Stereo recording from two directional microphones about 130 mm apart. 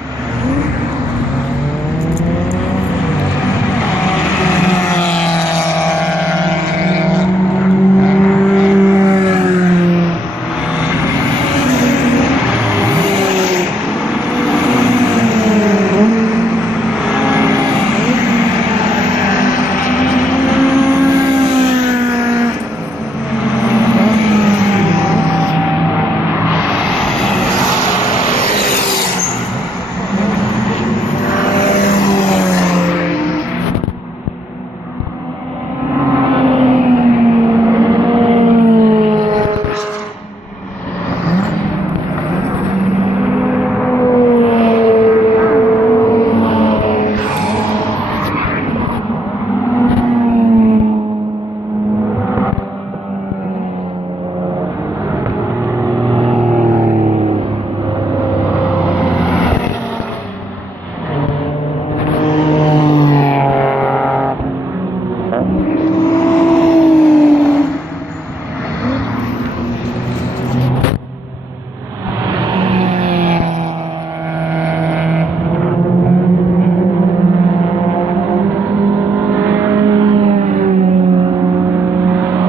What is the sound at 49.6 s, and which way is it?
Vehicle, 25° left (ahead or behind).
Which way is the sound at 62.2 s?
45° left (ahead or behind).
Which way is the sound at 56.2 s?
55° right (ahead or behind).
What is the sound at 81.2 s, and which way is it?
Vehicle, 25° right (ahead or behind).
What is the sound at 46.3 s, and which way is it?
Vehicle, 45° left (ahead or behind).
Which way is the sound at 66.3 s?
10° left (ahead or behind).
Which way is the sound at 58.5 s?
25° left (ahead or behind).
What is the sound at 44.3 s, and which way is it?
Vehicle, 50° left (ahead or behind).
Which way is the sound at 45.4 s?
25° left (ahead or behind).